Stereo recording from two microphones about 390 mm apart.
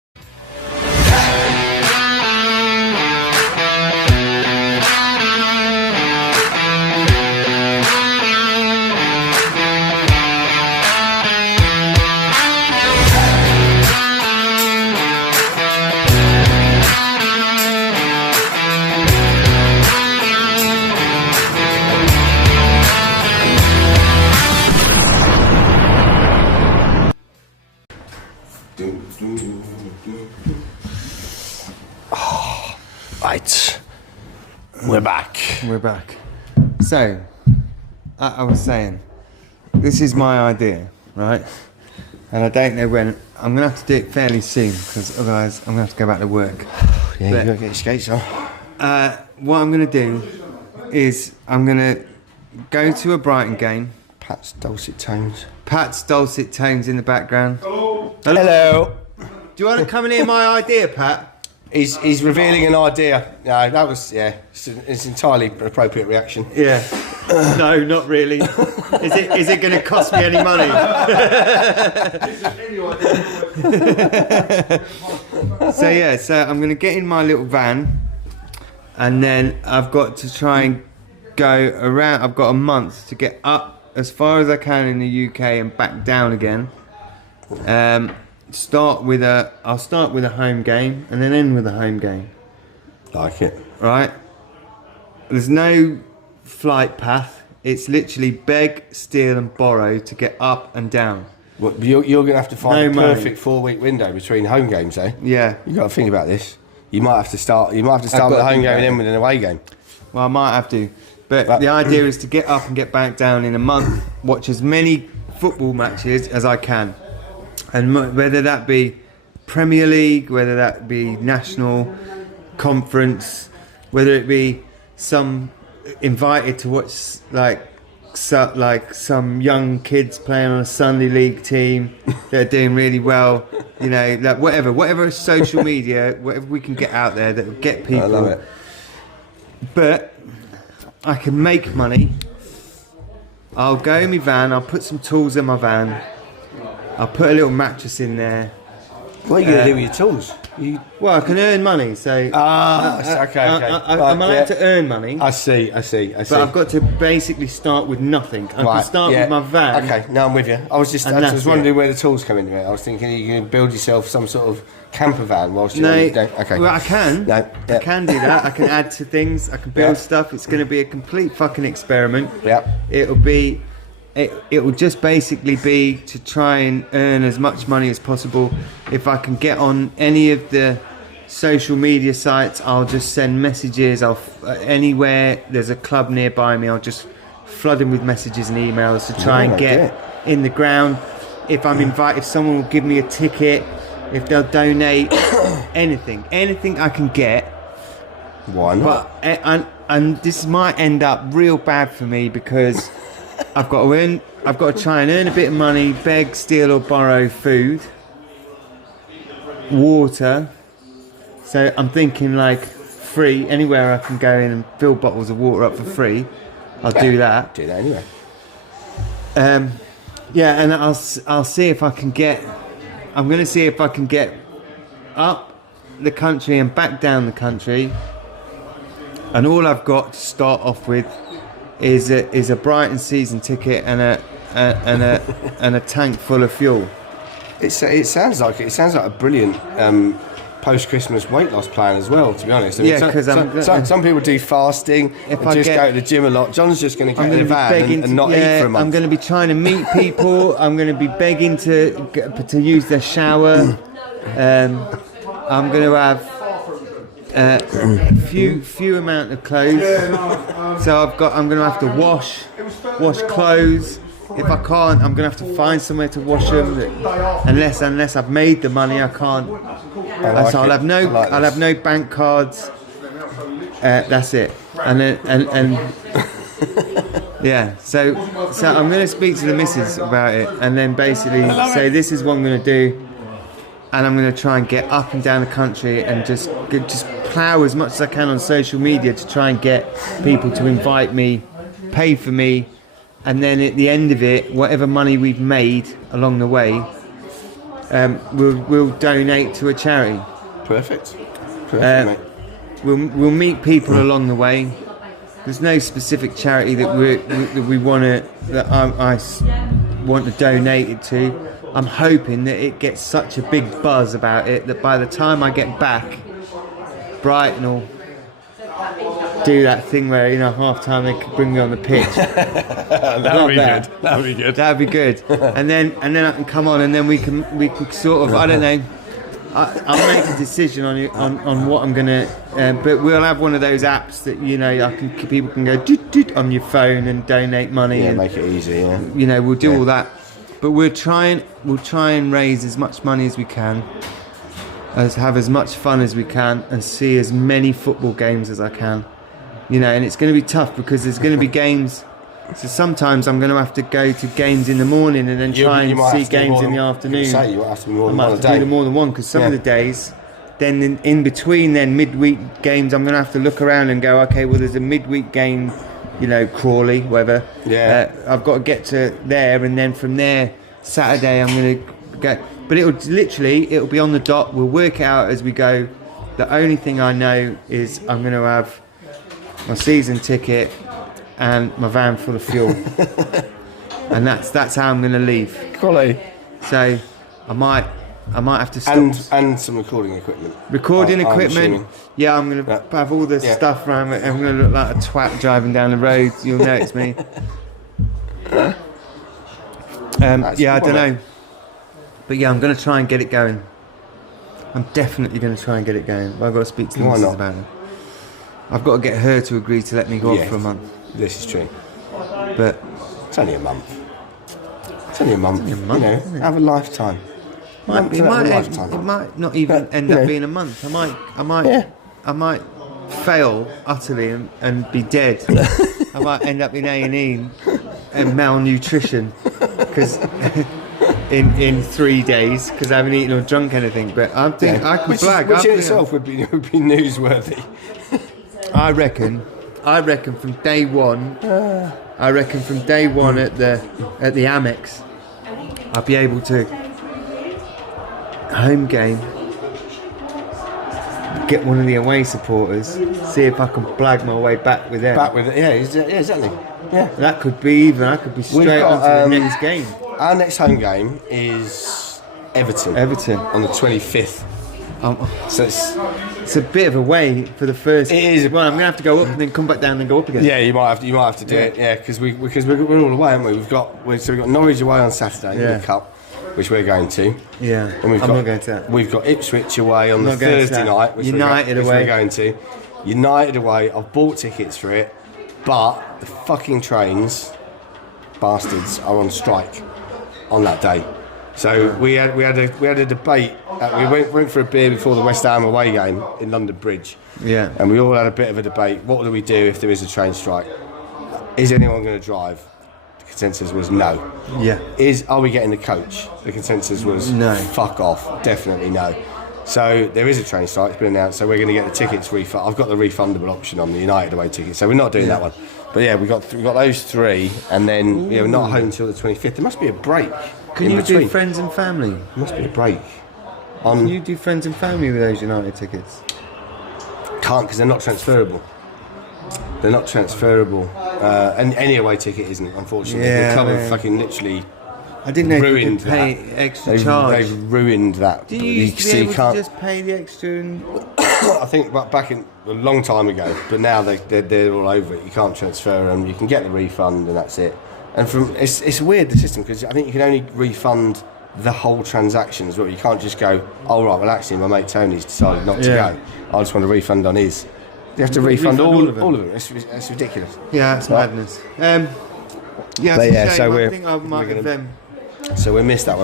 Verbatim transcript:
Oh, right, we're back. We're back. So, I, I was saying, this is my idea, right? And I don't know when. I'm going to have to do it fairly soon, because otherwise I'm going to have to go back to work. Yeah, you've got to get your skates on. Uh, what I'm going to do is I'm going to go to a Brighton game. Pat's dulcet tones. Pat's dulcet tones in the background. Hello. Hello. Do you want to come and hear my idea, Pat? He's he's revealing an idea. No, that was, yeah, it's, it's entirely an appropriate reaction. Yeah. No, not really. Is it is it going to cost me any money? So yeah, so I'm going to get in my little van, and then I've got to try and go around. I've got a month to get up as far as I can in the U K and back down again. Um, start with a. I'll start with a home game and then end with a home game. Like it, right? There's no flight path. It's literally beg, steal, and borrow to get up and down. Well, you're, you're going to have to find no a perfect four-week window between home games, eh? Yeah. You got to think about this. You might have to start. You might have to start with a home game and end with an away game. Well, I might have to. But, but the idea is to get up and get back down in a month, watch as many football matches as I can. And whether that be Premier League, whether that be National Conference, whether it be some invited to watch like so, like some young kids playing on a Sunday League team that are doing really well, you know, like whatever, whatever social media, whatever we can get out there that will get people. I love it. But I can make money. I'll go in my van, I'll put some tools in my van, I'll put a little mattress in there. What are you uh, going to do with your tools? You... Well, I can earn money, so... Ah, uh, okay, okay. I, I, right, I'm allowed yeah. to earn money. I see, I see, I see. But I've got to basically start with nothing. I right, can start yeah. with my van. Okay, now I'm with you. I was just I was wondering it. where the tools come into it. I was thinking you can build yourself some sort of camper van whilst you're... No, don't, okay. Well, I can. No, yeah. I can do that. I can add to things. I can build yeah. stuff. It's going to be a complete fucking experiment. Yeah. It'll be... It it will just basically be to try and earn as much money as possible. If I can get on any of the social media sites, I'll just send messages. I'll uh, anywhere there's a club nearby me, I'll just flood them with messages and emails to try yeah, and get in the ground. If I'm invited, if someone will give me a ticket, if they'll donate anything, anything I can get. Why not? But and and this might end up real bad for me because. I've got to earn, I've got to try and earn a bit of money, beg, steal or borrow food, water. So I'm thinking like free, anywhere I can go in and fill bottles of water up for free, I'll do that. Do that anyway. Um, yeah, and I'll I'll see if I can get, I'm going to see if I can get up the country and back down the country. And all I've got to start off with is a, is a Brighton season ticket and a, a and a and a tank full of fuel. It's it sounds like it sounds like a brilliant um, post-Christmas weight loss plan as well. To be honest, I mean, yeah, because some, some, some, some people do fasting if and I just get, go to the gym a lot. John's just going to get in the van and, and not yeah, eat for a month. I'm going to be trying to meet people. I'm going to be begging to to use their shower. Um, I'm going to have. Uh, few few amount of clothes, so I've got. I'm going to have to wash wash clothes. If I can't, I'm going to have to find somewhere to wash them. Unless unless I've made the money, I can't. I like so I'll it. have no like I'll have no bank cards. Uh, that's it. And then, and and yeah. So so I'm going to speak to the missus about it, and then basically say this is what I'm going to do. And I'm going to try and get up and down the country and just just plough as much as I can on social media to try and get people to invite me, pay for me, and then at the end of it, whatever money we've made along the way, um, we'll we'll donate to a charity. Perfect. Perfect, uh, mate. We'll we'll meet people mm. along the way. There's no specific charity that we that we want to that I, I want to donate it to. I'm hoping that it gets such a big buzz about it that by the time I get back, Brighton will do that thing where, you know, half time they could bring me on the pitch. That'd be that. good. That'd be good. That'd be good. And then and then I can come on, and then we can we can sort of I don't know. I, I'll make a decision on it, on, on what I'm gonna. Uh, but we'll have one of those apps that, you know, I can people can go doot, doot on your phone and donate money. Yeah, and make it easy. Yeah. You know, we'll do yeah. all that. But we'll try and we'll try and raise as much money as we can, as have as much fun as we can, and see as many football games as I can. You know, and it's going to be tough because there's going to be games. So sometimes I'm going to have to go to games in the morning and then try you, you and see games in the afternoon. Say you have to more than I might have to do them more than one because some yeah. of the days, then in, in between then midweek games, I'm going to have to look around and go, okay, well there's a midweek game, you know, Crawley, whatever. Yeah. Uh, I've got to get to there, and then from there Saturday I'm going to go. But it'll literally it'll be on the dot. We'll work it out as we go. The only thing I know is I'm going to have my season ticket and my van full of fuel, and that's that's how I'm going to leave. Quality. So I might I might have to stop. And, and some recording equipment. Recording I, equipment. I'm yeah, I'm going to yeah. have all this yeah. stuff around it. I'm going to look like a twat driving down the road. You'll know it's me. um, yeah, I don't know. But yeah, I'm going to try and get it going. I'm definitely going to try and get it going. But I've got to speak to the missus about it. I've got to get her to agree to let me go yes. off for a month. This is true. But it's only a month. It's only a month. Only a month, you know, isn't it? Have a lifetime. Might, it, might, a lifetime. It might not even but, end up know. being a month. I might, I might, yeah. I might fail utterly and, and be dead. I might end up in A and E and malnutrition because in in three days because I haven't eaten or drunk anything. But I'm thinking yeah. I could which, flag. Which in itself would be would be newsworthy. I reckon. I reckon from day one. Uh, I reckon from day one at the at the Amex, I'll be able to home game, get one of the away supporters, see if I can blag my way back with them. Back with it, yeah, yeah, exactly. Yeah, that could be even. I could be straight got, on to um, the next game. Our next home game is Everton. Everton on the twenty-fifth. Um, so it's it's a bit of a way for the first. It is. Well, I'm gonna have to go up and then come back down and go up again. Yeah, you might have to. You might have to do yeah. it. Yeah, because we because we're, we're all away, aren't we? We've got we so we've got Norwich away on Saturday yeah. in the Cup, which we're going to. Yeah, and we've I'm got, not going to that. We've got Ipswich away on I'm the Thursday night, which United we're, away. Which we're going to. United away. I've bought tickets for it, but the fucking trains, bastards, are on strike on that day. So we had we had a we had a debate. Uh, we went went for a beer before the West Ham away game in London Bridge. Yeah. And we all had a bit of a debate. What do we do if there is a train strike? Is anyone going to drive? The consensus was no. Yeah. Is are we getting the coach? The consensus was no. Fuck off. Definitely no. So there is a train strike. It's been announced. So we're going to get the tickets refund. I've got the refundable option on the United away ticket. So we're not doing yeah. that one. But yeah, we got th- we got those three, and then yeah, we're not home until the twenty-fifth. There must be a break. Can you between. do friends and family? There must be a break. On Can you do friends and family with those United tickets? Can't, because they're not transferable. They're not transferable. Uh, and any away ticket isn't, unfortunately. Yeah, the club have fucking literally I didn't know ruined you could pay that. extra they've, charge. They've ruined that. Do you used to be able to just pay the extra? And I think back in a long time ago, but now they they're, they're all over it. You can't transfer them. You can get the refund, and that's it. And from it's it's weird the system because I think you can only refund the whole transaction as well. You can't just go, oh right, well actually my mate Tony's decided not to yeah. go. I just want a refund on his. You have to refund, refund all, all of them. All of them. It's, it's ridiculous. Yeah, it's right. madness. Um, yeah, but yeah, so we're, I think I might we're gonna, have, um, so we missed that one.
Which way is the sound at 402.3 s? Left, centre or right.
Right.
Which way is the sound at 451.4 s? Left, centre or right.
Right.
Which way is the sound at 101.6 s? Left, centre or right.
Left.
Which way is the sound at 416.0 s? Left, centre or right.
Left.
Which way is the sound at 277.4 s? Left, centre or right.
Right.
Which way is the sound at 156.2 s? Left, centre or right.
Right.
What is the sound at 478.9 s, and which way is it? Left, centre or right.
Speech, left.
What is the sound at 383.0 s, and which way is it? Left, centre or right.
Chuckle, left.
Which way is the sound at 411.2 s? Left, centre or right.
Left.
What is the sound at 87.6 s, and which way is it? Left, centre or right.
A man's voice, right.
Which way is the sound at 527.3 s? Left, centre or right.
Left.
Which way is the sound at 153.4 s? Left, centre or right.
Right.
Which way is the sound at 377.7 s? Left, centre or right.
Right.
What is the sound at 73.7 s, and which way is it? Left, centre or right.
A man's voice, right.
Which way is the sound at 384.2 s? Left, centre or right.
Right.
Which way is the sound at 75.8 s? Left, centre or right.
Right.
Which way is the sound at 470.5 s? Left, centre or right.
Left.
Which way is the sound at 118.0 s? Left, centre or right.
Right.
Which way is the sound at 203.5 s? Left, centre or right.
Right.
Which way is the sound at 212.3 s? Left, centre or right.
Right.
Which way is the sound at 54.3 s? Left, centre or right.
Left.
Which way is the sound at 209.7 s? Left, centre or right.
Right.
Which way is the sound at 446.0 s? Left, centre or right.
Right.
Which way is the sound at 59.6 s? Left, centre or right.
Right.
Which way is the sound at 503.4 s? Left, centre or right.
Left.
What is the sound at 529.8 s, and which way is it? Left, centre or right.
A man's voice, left.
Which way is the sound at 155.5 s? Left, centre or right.
Left.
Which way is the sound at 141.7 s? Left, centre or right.
Right.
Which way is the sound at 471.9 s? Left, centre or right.
Left.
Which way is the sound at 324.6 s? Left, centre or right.
Right.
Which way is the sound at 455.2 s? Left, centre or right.
Left.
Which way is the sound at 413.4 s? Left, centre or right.
Left.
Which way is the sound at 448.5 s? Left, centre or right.
Right.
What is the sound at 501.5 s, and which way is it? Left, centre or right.
Speech, left.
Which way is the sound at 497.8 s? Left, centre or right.
Left.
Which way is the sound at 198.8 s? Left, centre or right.
Right.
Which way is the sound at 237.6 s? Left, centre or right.
Left.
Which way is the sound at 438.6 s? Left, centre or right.
Right.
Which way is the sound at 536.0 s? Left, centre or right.
Right.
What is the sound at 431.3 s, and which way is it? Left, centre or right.
Speech, right.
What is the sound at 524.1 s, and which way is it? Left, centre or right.
Speech, right.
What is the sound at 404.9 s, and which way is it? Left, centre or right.
Speech, right.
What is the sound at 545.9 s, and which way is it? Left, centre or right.
Speech, left.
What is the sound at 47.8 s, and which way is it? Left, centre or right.
Speech, left.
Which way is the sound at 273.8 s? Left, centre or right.
Right.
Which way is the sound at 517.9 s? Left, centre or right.
Left.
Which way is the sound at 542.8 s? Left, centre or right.
Left.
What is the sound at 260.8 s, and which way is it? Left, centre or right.
Speech, right.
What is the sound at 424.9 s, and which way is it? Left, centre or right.
A man's voice, right.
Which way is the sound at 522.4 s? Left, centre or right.
Left.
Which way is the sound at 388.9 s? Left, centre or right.
Left.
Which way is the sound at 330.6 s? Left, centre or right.
Right.